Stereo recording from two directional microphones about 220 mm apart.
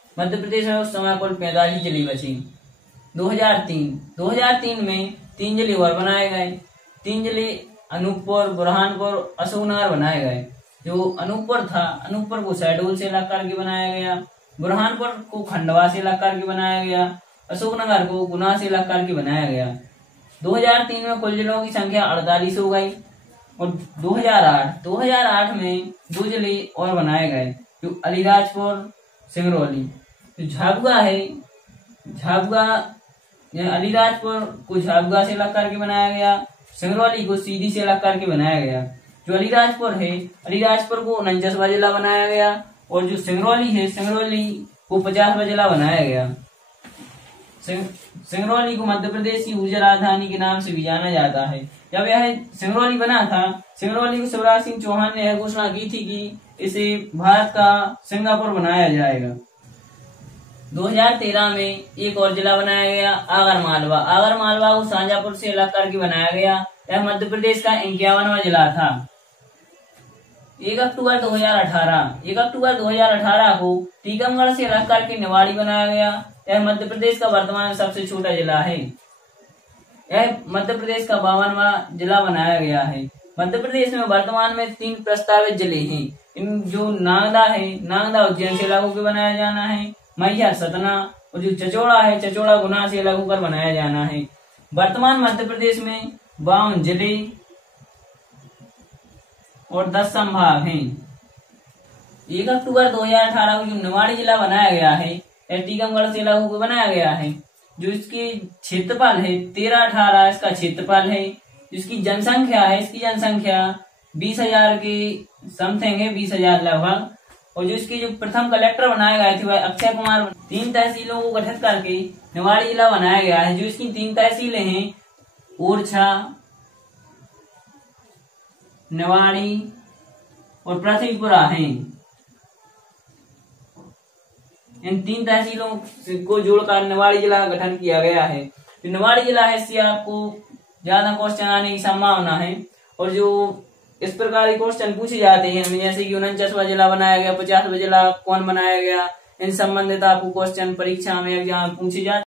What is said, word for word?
मध्य प्रदेश में उस समय कुल पैंतालीस जिले बचे। दो हजार तीन दो हजार तीन में तीन जिले और बनाए गए। तीन जिले अनूपपुर, बुरहानपुर, अशोकनगर बनाए गए। जो अनूपपुर था, अनूपपुर को शहडोल से अलग करके बनाया गया। बुरहानपुर को खंडवा से अलग करके बनाया गया। अशोकनगर को गुना से अलग करके बनाया गया। दो हजार तीन में कुल जिलों की संख्या अड़तालीस हो गई। और दो हजार आठ दो हजार आठ में दो जिले और बनाए गए, जो अलीराजपुर, सिंगरौली। तो झाबुआ है, झाबुआ अलीराजपुर को झाबुआ से अलग करके बनाया गया। सिंगरौली को सीधी से अलग करके बनाया गया। जो अलीराजपुर है, अलीराजपुर को उनचासवां जिला बनाया गया। और जो सिंगरौली है, सिंगरौली को पचासवां जिला बनाया गया। सिंगरौली को मध्य प्रदेश की ऊर्जा राजधानी के नाम से भी जाना जाता है। जब यह सिंगरौली बना था, सिंगरौली को शिवराज सिंह चौहान ने यह घोषणा की थी कि इसे भारत का सिंगापुर बनाया जाएगा। दो हजार तेरह में एक और जिला बनाया गया, आगर मालवा। आगर मालवा को शाजापुर से अलग करके बनाया गया। यह मध्य प्रदेश का इक्यावनवां जिला था। एक अक्टूबर दो हजार अठारह एक अक्टूबर दो हजार अठारह को टीकमगढ़ से अलग करके निवाड़ी बनाया गया। यह मध्य प्रदेश का वर्तमान सबसे छोटा जिला है। यह मध्य प्रदेश का बावनवां जिला बनाया गया है। मध्य प्रदेश में वर्तमान में तीन प्रस्तावित जिले हैं। इन जो नागदा है, नागदा उज्जैन से अलग होकर बनाया जाना है। मैहर सतना और जो चचौड़ा है, चचौड़ा गुना से अलग होकर बनाया जाना है। वर्तमान मध्य प्रदेश में बावन जिले और दस संभाग हैं। एक अक्टूबर दो हजार अठारह को जो निवाड़ी जिला बनाया गया है, यह टीकमगढ़ से अलग होकर बनाया गया है। जो इसकी क्षेत्रफल है तेरह अठारह इसका क्षेत्रफल है। जिसकी जनसंख्या है, इसकी जनसंख्या बीस हजार के समथिंग है, बीस हजार लगभग। और जो इसके जो प्रथम कलेक्टर बनाए गए थे वह अक्षय कुमार। तीन तहसीलों को गठित करके निवाड़ी जिला बनाया गया है। जो इसकी तीन तहसीलें हैं, ओरछा, निवाड़ी और पृथ्वीपुरा हैं। इन तीन तहसीलों को जोड़कर निवाड़ी जिला का गठन किया गया है। जो निवाड़ी जिला है, इससे आपको ज्यादा क्वेश्चन आने की संभावना है। और जो इस प्रकार के क्वेश्चन पूछे जाते हैं, जैसे कि उनचासवां जिला बनाया गया, पचासवां जिला कौन बनाया गया, इन संबंधित आपको क्वेश्चन परीक्षा में एग्जाम पूछे जाते हैं।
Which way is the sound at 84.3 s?
15° right (ahead or behind).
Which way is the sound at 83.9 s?
Centre (ahead or behind).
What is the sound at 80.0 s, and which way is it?
Speech, 10° right (ahead or behind).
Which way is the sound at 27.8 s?
10° right (ahead or behind).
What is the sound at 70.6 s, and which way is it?
Speech, 15° right (ahead or behind).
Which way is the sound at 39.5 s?
10° right (ahead or behind).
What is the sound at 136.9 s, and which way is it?
Speech, 15° right (ahead or behind).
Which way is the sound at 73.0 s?
10° right (ahead or behind).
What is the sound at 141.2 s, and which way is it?
Speech, 15° right (ahead or behind).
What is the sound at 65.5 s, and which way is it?
Speech, 5° right (ahead or behind).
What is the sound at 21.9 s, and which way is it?
Speech, 15° right (ahead or behind).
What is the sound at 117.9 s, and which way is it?
Speech, 10° right (ahead or behind).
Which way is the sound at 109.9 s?
Centre (ahead or behind).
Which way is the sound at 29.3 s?
10° right (ahead or behind).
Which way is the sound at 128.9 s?
5° right (ahead or behind).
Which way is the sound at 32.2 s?
10° right (ahead or behind).